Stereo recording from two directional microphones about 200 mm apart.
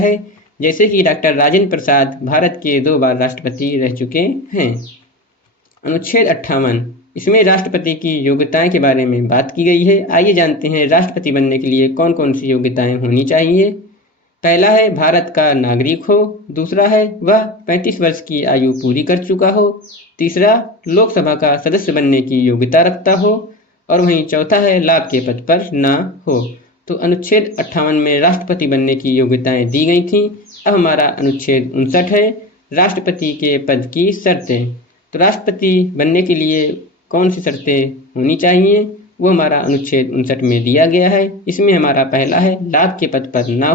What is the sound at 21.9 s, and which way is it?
Speech, 45° left (ahead or behind).